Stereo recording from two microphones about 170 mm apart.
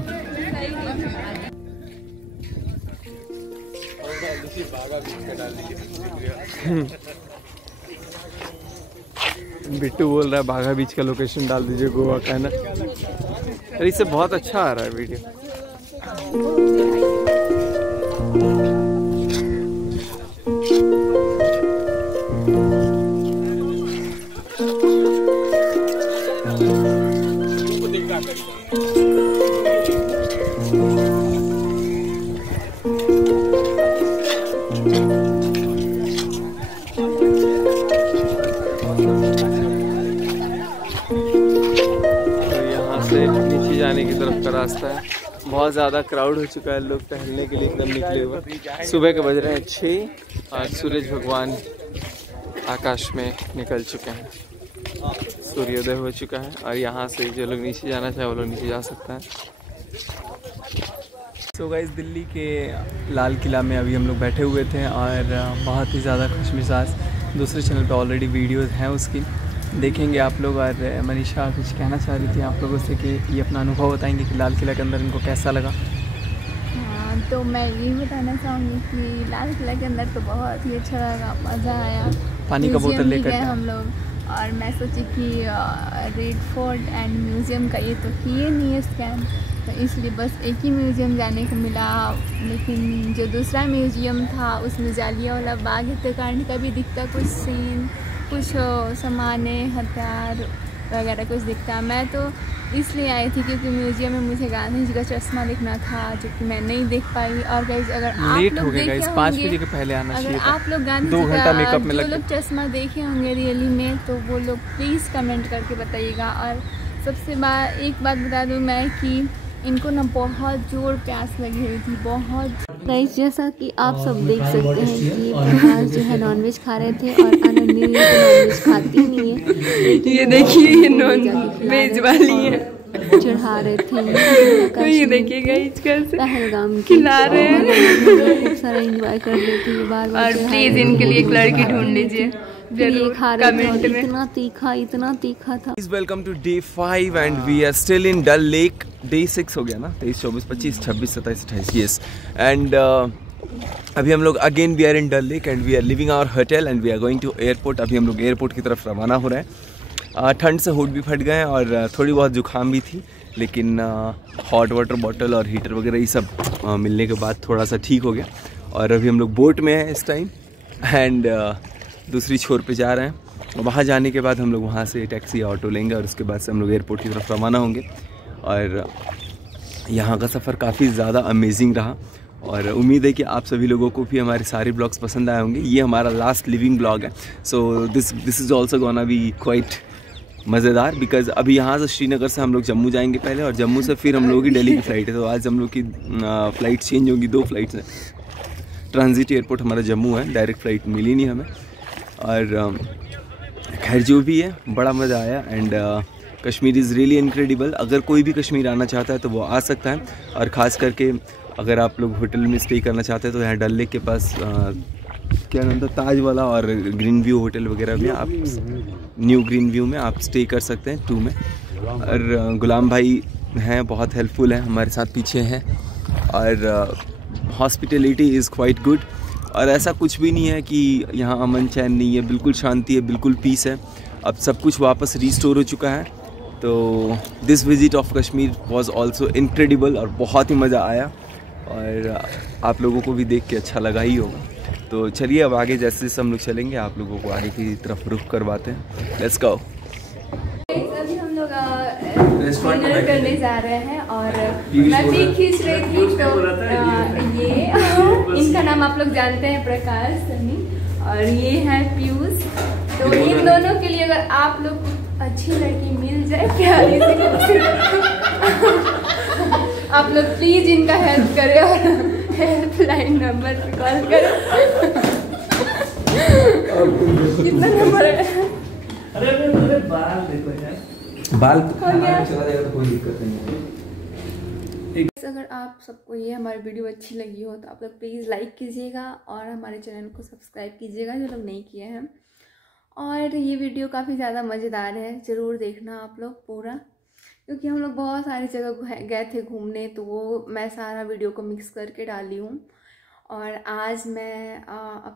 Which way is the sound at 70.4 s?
Centre (ahead or behind).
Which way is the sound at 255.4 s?
5° right (ahead or behind).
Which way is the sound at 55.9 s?
10° left (ahead or behind).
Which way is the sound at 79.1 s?
15° left (ahead or behind).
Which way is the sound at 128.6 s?
20° right (ahead or behind).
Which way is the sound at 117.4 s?
25° left (ahead or behind).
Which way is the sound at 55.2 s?
15° left (ahead or behind).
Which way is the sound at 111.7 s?
10° left (ahead or behind).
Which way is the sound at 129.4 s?
10° right (ahead or behind).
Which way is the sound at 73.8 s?
Centre (ahead or behind).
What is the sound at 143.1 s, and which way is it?
A woman's voice, 25° right (ahead or behind).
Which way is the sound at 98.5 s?
25° left (ahead or behind).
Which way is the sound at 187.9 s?
Centre (ahead or behind).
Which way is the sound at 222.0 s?
5° left (ahead or behind).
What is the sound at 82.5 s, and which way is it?
Speech, 5° right (ahead or behind).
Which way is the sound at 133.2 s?
25° right (ahead or behind).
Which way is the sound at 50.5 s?
Centre (ahead or behind).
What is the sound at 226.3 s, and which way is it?
Speech, 15° left (ahead or behind).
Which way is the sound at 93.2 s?
20° left (ahead or behind).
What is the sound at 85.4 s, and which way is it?
Speech, 20° left (ahead or behind).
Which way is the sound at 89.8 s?
20° left (ahead or behind).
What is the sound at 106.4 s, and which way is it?
A woman's voice, 25° left (ahead or behind).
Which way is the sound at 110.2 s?
30° left (ahead or behind).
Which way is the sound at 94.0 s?
25° left (ahead or behind).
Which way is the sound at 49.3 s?
15° right (ahead or behind).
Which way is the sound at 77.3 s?
15° left (ahead or behind).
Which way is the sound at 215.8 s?
10° left (ahead or behind).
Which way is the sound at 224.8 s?
20° left (ahead or behind).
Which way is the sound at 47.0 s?
25° left (ahead or behind).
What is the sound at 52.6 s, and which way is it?
Speech, centre (ahead or behind).